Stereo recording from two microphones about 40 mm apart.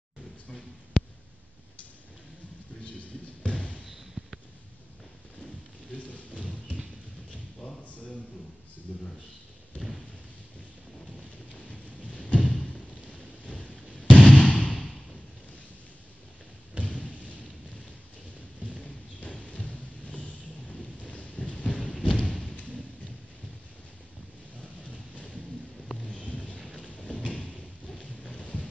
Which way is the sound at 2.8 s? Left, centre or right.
Left.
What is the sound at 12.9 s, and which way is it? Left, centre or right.
Boat, left.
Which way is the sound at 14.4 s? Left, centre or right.
Left.